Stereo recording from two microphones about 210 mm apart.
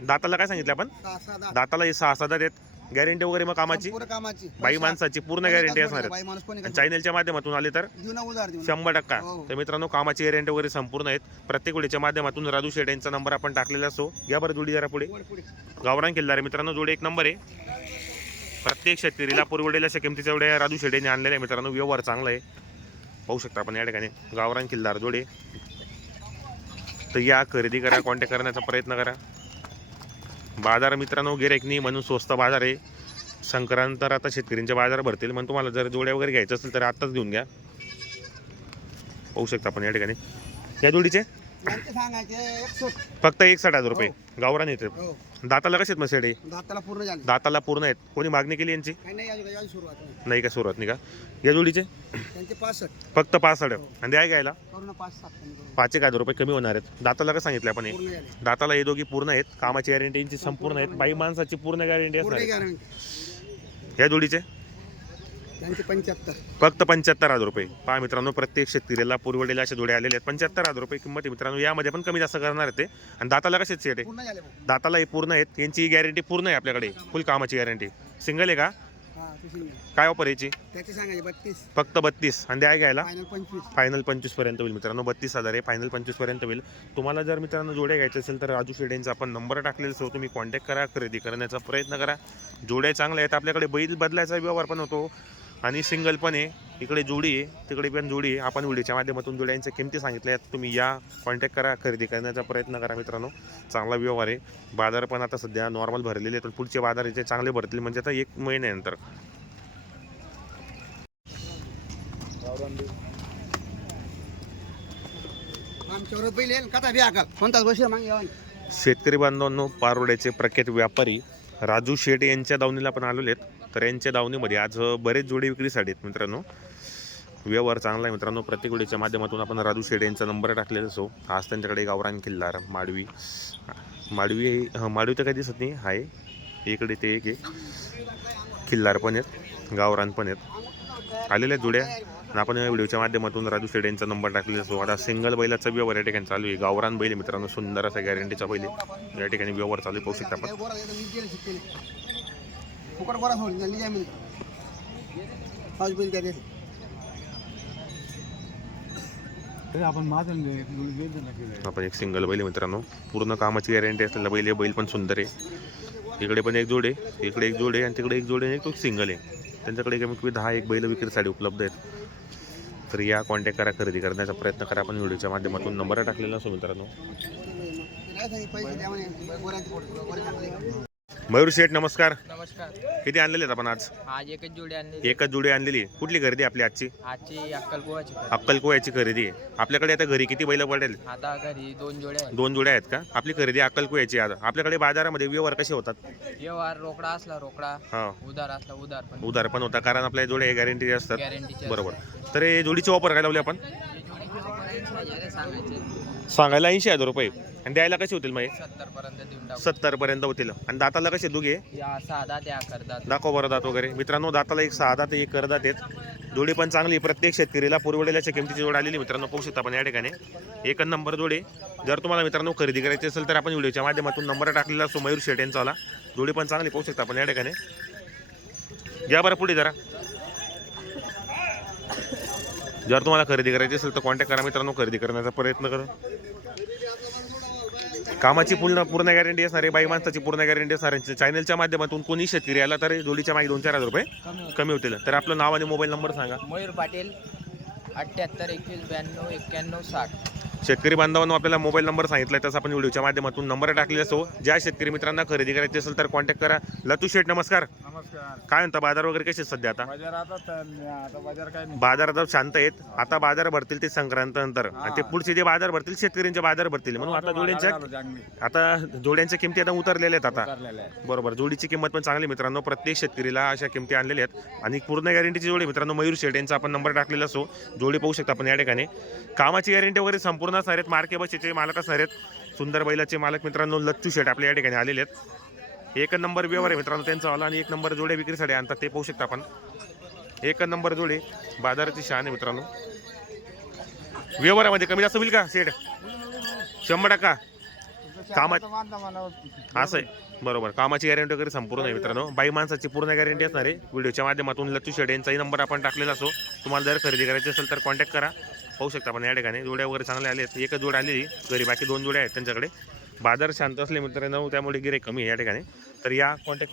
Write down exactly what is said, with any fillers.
दाताला काय सांगितलं आपण? दाताला हे सहा सात आहेत. गॅरंटी वगैरे मग कामाची कामाची बाई माणसाची पूर्ण गॅरंटी असणार आहे. चॅनलच्या माध्यमातून आले तर शंभर टक्का. तर मित्रांनो कामाची गॅरंटी वगैरे संपूर्ण आहेत. प्रत्येक वेळेच्या माध्यमातून राजू शेठ यांचा नंबर आपण टाकलेला असो. घ्या बरं जोडी जरा पुढे. गावरान किल्लार आहे मित्रांनो, जोडी एक नंबर आहे. प्रत्येक शेतकरीला पुरवडेल अशा किमतीच्या एवढ्या राजू शेठ यांनी आणलेल्या आहे मित्रांनो. व्यवहार चांगला आहे, पाहू शकता आपण या ठिकाणी. गावरान किल्लार जोडे. तर या खरेदी करा, कॉन्टॅक्ट करण्याचा प्रयत्न करा. बाजार मित्रांनो गिऱ्हाईक नाही म्हणून स्वस्त बाजार आहे. संक्रांत आता शेतकऱ्यांचे बाजार भरतील म्हणून तुम्हाला जर जोड्या वगैरे घ्यायचं असेल तर आताच घेऊन घ्या. पाहू शकता आपण या ठिकाणी. या जोडीचे फक्त एकसठ हजार रुपये गावरान येते. दाताला कसे आहेत मग शेडे? दाताला पूर्ण झाले. दाताला पूर्ण आहेत. कोणी मागणी केली यांची? नाही का सुरुवात नाही का? या जोडीचे फक्त पासष्ट आणि द्या घ्यायला पाच एक हजार रुपये कमी होणार आहेत. दाताला काय सांगितलं आपण? हे दाताला हे दोघी पूर्ण आहेत. कामाची गॅरंटी यांची संपूर्ण आहेत. बाई माणसाची पूर्ण गॅरंटी असणार. या जोडीचे पंच्याहत्तर फक्त पंच्याहत्तर हजार रुपये. पहा मित्रांनो प्रत्येक शेतकऱ्याला पुरवडेल्या अशा जोड्या आलेल्या आहेत. पंच्याहत्तर हजार रुपये किंमत आहे मित्रांनो. यामध्ये पण कमी जास्त करणार आहे ते. आणि दाताला कसे सेट आहे? दाताला हे पूर्ण आहेत. यांची गॅरंटी पूर्ण आहे आपल्याकडे, फुल कामाची गॅरंटी. सिंगल आहे का? काय ऑफर याची? फक्त बत्तीस आणि द्या घ्यायला फायनल पंचवीस पर्यंत होईल मित्रांनो. बत्तीस हजार आहे, फायनल पंचवीस पर्यंत होईल. तुम्हाला जर मित्रांनो जोड्या घ्यायचे असेल तर राजू शेठ यांचा आपण नंबर टाकलेला सो तुम्ही कॉन्टॅक्ट करा, खरेदी करण्याचा प्रयत्न करा. जोड्या चांगल्या आहेत. आपल्याकडे बैल बदलायचा व्यवहार पण होतो आणि सिंगल पण आहे. इकडे जोडी आहे, तिकडे पण जोडी आहे. आपण व्हिडिओच्या माध्यमातून जोड्यांच्या किमती सांगितल्या आहेत. तुम्ही या कॉन्टॅक्ट करा, खरेदी करण्याचा प्रयत्न करा मित्रांनो. चांगला व्यवहार आहे. बाजार पण आता सध्या नॉर्मल भरलेले आहेत. पण पुढचे बाजार याचे चांगले भरतील म्हणजे आता एक महिन्यानंतर. शेतकरी बांधवांनो पारोड्याचे प्रख्यात व्यापारी राजू शेठ यांच्या दावणीला पण आलेले आहेत. तर यांच्या दावणीमध्ये आज बरेच जोडी विक्रीसाठी आहेत मित्रांनो. व्यवहार चांगला आहे मित्रांनो. प्रत्येक वेळेच्या माध्यमातून आपण राजू शेठ यांचा नंबर टाकलेला असो. आज त्यांच्याकडे गावरान किल्लार माडवी माडवी माडवी तर काही दिसत नाही आहे. इकडे ते एक आहे. किल्लार पण आहेत, गावरान पण आहेत आलेल्या जोड्या. आपण व्हिडिओच्या माध्यमातून राजू शेठ यांचा नंबर टाकलेला असो. आता सिंगल बैलाचा व्यवहार या ठिकाणी चालू आहे. गावरान बैल मित्रांनो, सुंदर असा गॅरंटीचा बैल या ठिकाणी व्यवहार चालू आहे. पाहू शकता आपण. आपण एक सिंगल बैल मित्रांनो, पूर्ण कामाची गॅरंटी असलेला बैल. बैल पण सुंदर आहे. इकडे पण एक जोडे, इकडे एक जोडे आणि तिकडे एक जोडे. एक तो सिंगल आहे. त्यांच्याकडे कमीत कमी दहा एक बैल विक्रीसाठी उपलब्ध आहेत. तर या कॉन्टॅक्ट करा, खरेदी करण्याचा प्रयत्न करा. आपण व्हिडिओच्या माध्यमातून नंबर टाकलेला असो मित्रांनो. मयूर शेठ नमस्कार. नमस्कार. किती आणलेले आहेत आपण आज? आज एकच जोडी आणलेली. एकच जोडी आणलेली. कुठली खरेदी आपली आजची? आजची अक्कलकोवाची. अक्कलकोवाची खरेदी. आपल्याकडे आता घरी किती बैल पडेल? आता घरी दोन जोड्या आहेत. दोन जोड्या आहेत का? आपली खरेदी अक्कलकोवाची. आपल्याकडे बाजारामध्ये व्यवहार कसे होतात? व्यवहार रोकडा असला रोकडा, हा उधार असला उधार पण उधार पण होता, कारण आपल्या जोड्या गॅरंटी असतात. बरोबर. तर हे जोडीची ऑफर काय लावली आपण? सांगायला ऐंशी हजार रुपये आणि द्यायला कसे होतील? मग सत्तर पर्यंत देऊन टाकू. सत्तर पर्यंत होतील. आणि दाताला कसे दोघे? सहा दात या करदात. दाखव बरं दात वगैरे मित्रांनो. दाताला एक सहा दात एक करदात आहेत. जोडी पण चांगली, प्रत्येक शेतकरीला पुरवडेल्याच्या किमतीची जोड आलेली मित्रांनो. पाहू शकता आपण या ठिकाणी एक नंबर जोडी. जर तुम्हाला मित्रांनो खरेदी करायची असेल तर आपण व्हिडिओच्या माध्यमातून नंबर टाकलेला असतो मयूर शेठ यांचा वाला. जोडी पण चांगली पाहू शकता आपण या ठिकाणी. घ्या बरं पुढे जरा. जर तुम्हाला खरेदी करायची असेल तर कॉन्टॅक्ट करा मित्रांनो, खरेदी करण्याचा प्रयत्न करा. कामाची पूर्ण पूर्ण गॅरंटी असणार आहे, बाई माणसाची पूर्ण गॅरंटी असणार आहे. चॅनलच्या माध्यमातून कोणी शेतकरी आला तर जोडीच्या मागे दोन चार हजार रुपये कमी होतील. तर आपलं नाव आणि मोबाईल नंबर सांगा. मयूर पाटील, अठ्ठ्याहत्तर एकवीस ब्याण्णव एक्क्याण्णव साठ. शेतकरी बांधवांनो आपल्याला मोबाईल नंबर सांगितला तसं आपण व्हिडिओच्या माध्यमातून नंबर टाकलेला असो. ज्या शेतकरी मित्रांना खरेदी करायची असेल तर कॉन्टॅक्ट करा. लतू शेठ नमस्कार. नमस्कार. काय म्हणता बाजार वगैरे कसे सध्या? आता बाजार आता बाजार काय बाजार आता शांत आहेत. आता बाजार भरतील ते संक्रांत नंतर, आणि ते पुढचे जे बाजार भरतील शेतकऱ्यांचे बाजार भरतील. म्हणून आता जोड्यांच्या आता जोड्यांच्या किमती आता उतरलेल्या आहेत आता. बरोबर. जोडीची किंमत पण चांगली मित्रांनो. प्रत्येक शेतकरीला अशा किमती आणलेल्या आहेत आणि पूर्ण गॅरंटीची जोडी मित्रांनो. मयूर शेठ यांचा आपण नंबर टाकलेला असो. जोडी पाहू शकता आपण या ठिकाणी. कामाची गॅरंटी वगैरे संपूर्ण असणार आहेत. मार्के बसेचे मालक असणार आहेत. सुंदर बैलाचे मालक मित्रांनो लच्चू शेठ आपल्या या ठिकाणी आलेले आहेत. एक नंबर व्यवहार आहे मित्रांनो त्यांचा वाला, आणि एक नंबर जोडे विक्रीसाठी आणतात ते पाहू शकता आपण. एक नंबर जोडे बाजाराची शान आहे मित्रांनो. व्यवहारामध्ये कमी जास्त होईल का शेठ? शंभर टक्का कामात असं आहे. बरोबर. कामाची गॅरंटी वगैरे संपूर्ण आहे मित्रांनो. बाई माणसाची पूर्ण गॅरंटी असणार आहे. व्हिडिओच्या माध्यमातून लच्चू शेठ यांचाही नंबर आपण टाकलेला असो. तुम्हाला जर खरेदी करायची असेल तर कॉन्टॅक्ट करा. पाहू शकता आपण या ठिकाणी जोड्या वगैरे चांगले आले आहेत. एकच जोड आलेली घरी, बाकी दोन जोड्या आहेत त्यांच्याकडे. बाजार शांत असले मित्रांनो त्यामुळे गिरे कमी आहे या ठिकाणी. तर या कॉन्टॅक्ट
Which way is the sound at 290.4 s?
5° left (ahead or behind).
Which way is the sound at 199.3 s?
10° left (ahead or behind).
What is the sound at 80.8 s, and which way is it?
Speech, 50° left (ahead or behind).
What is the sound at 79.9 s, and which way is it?
Speech, 10° left (ahead or behind).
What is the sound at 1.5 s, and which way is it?
Speech, 10° left (ahead or behind).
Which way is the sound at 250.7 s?
Centre (ahead or behind).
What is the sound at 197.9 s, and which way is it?
A man's voice, 10° left (ahead or behind).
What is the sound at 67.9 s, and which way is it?
Speech, 10° left (ahead or behind).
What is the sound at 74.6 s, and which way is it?
Speech, 20° left (ahead or behind).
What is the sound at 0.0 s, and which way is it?
Speech, 10° left (ahead or behind).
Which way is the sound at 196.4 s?
Centre (ahead or behind).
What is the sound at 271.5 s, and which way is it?
Speech, 15° left (ahead or behind).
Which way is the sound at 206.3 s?
5° left (ahead or behind).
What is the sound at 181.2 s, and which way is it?
A man's voice, 15° left (ahead or behind).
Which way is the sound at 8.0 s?
35° left (ahead or behind).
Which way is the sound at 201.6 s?
10° left (ahead or behind).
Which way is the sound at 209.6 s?
10° left (ahead or behind).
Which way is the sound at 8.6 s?
10° left (ahead or behind).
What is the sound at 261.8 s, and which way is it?
A man's voice, 15° left (ahead or behind).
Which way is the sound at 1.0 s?
60° left (ahead or behind).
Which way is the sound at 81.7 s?
10° left (ahead or behind).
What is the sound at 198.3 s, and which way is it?
Speech, centre (ahead or behind).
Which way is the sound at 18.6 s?
5° left (ahead or behind).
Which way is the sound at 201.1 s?
Centre (ahead or behind).